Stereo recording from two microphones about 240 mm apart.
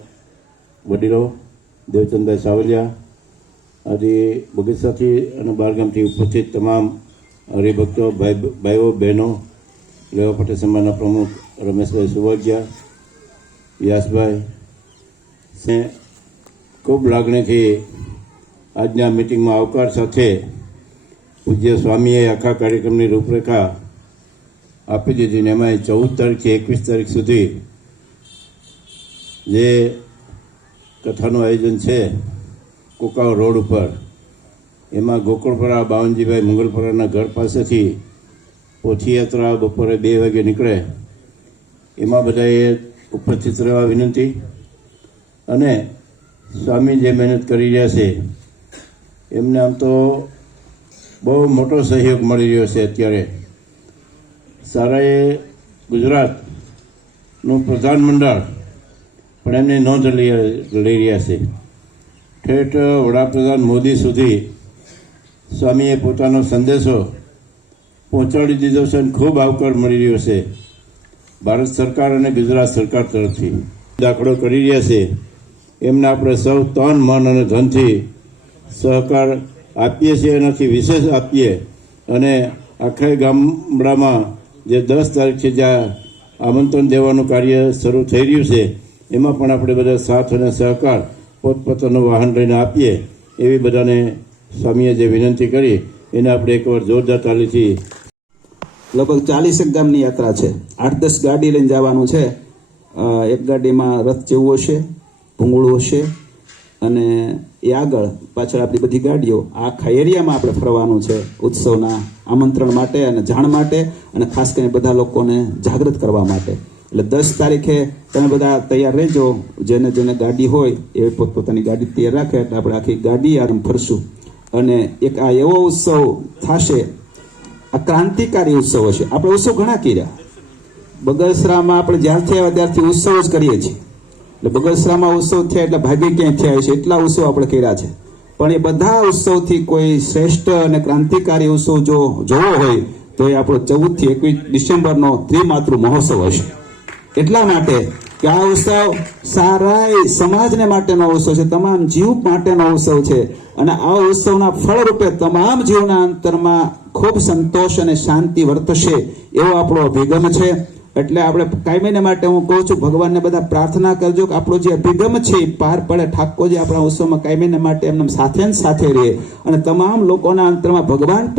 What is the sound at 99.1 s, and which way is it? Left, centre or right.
A man's voice, right.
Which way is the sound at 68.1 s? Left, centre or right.
Right.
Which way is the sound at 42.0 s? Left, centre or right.
Right.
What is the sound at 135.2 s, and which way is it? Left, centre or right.
Speech, right.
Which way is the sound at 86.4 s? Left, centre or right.
Right.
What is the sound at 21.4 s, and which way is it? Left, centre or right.
A man's voice, right.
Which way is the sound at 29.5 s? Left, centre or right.
Right.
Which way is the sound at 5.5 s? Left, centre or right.
Right.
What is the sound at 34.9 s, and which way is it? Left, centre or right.
A man's voice, right.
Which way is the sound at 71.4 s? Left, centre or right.
Right.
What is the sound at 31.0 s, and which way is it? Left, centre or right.
A man's voice, right.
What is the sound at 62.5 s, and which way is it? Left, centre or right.
A man's voice, right.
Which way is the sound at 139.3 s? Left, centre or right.
Right.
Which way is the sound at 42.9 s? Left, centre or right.
Right.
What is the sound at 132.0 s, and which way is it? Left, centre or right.
Speech, right.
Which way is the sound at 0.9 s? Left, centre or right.
Right.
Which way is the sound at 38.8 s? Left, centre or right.
Right.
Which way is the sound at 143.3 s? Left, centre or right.
Right.